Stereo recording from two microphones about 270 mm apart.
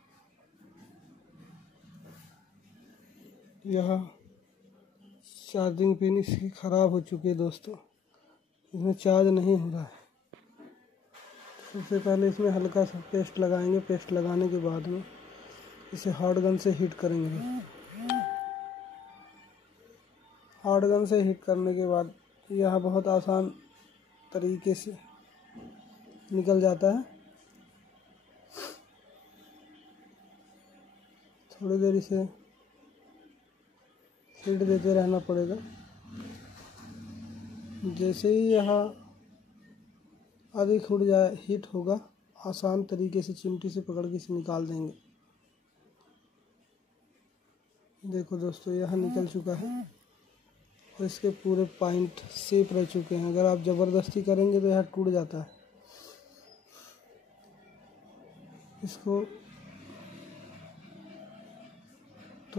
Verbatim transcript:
यह charging pin इसकी ख़राब हो चुकी है दोस्तों, इसमें चार्ज नहीं हो रहा है। सबसे पहले इसमें हल्का सा पेस्ट लगाएंगे, पेस्ट लगाने के बाद में इसे हॉट गन से हीट करेंगे। हॉट गन से हीट करने के बाद यह बहुत आसान तरीके से निकल जाता है। थोड़ी देर इसे हीट देते रहना पड़ेगा। जैसे ही यह अधिक उड़ जाए हीट होगा, आसान तरीके से चिमटी से पकड़ के इसे निकाल देंगे। देखो दोस्तों, यह निकल चुका है और इसके पूरे पॉइंट सेफ रह चुके हैं। अगर आप ज़बरदस्ती करेंगे तो यह टूट जाता है। इसको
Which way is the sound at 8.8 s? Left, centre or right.
Centre.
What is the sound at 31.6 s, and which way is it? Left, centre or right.
Speech, centre.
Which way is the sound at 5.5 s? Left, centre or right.
Centre.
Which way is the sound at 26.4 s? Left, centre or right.
Centre.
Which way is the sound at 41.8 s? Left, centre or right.
Centre.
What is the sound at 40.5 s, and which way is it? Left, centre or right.
Speech, centre.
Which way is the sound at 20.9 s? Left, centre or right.
Centre.